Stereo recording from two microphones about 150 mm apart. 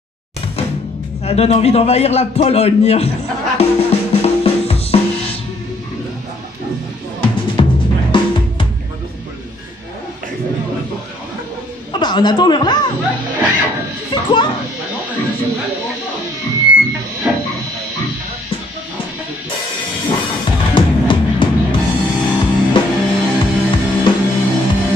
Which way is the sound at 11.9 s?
30° left (ahead or behind).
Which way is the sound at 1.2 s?
45° left (ahead or behind).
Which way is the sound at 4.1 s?
45° left (ahead or behind).